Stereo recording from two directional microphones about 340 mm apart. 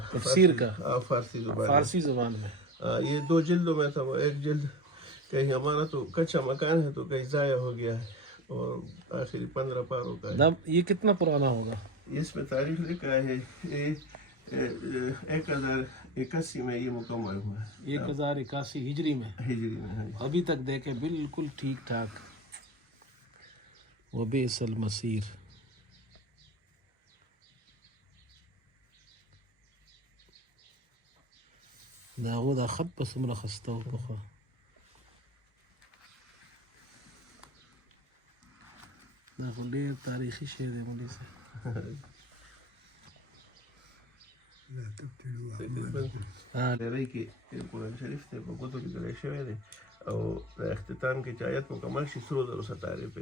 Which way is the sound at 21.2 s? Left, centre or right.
Right.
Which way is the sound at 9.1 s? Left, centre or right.
Centre.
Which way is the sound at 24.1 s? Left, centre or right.
Right.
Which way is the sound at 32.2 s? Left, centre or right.
Right.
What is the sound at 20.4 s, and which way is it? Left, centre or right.
Speech, centre.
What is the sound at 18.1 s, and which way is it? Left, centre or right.
Speech, centre.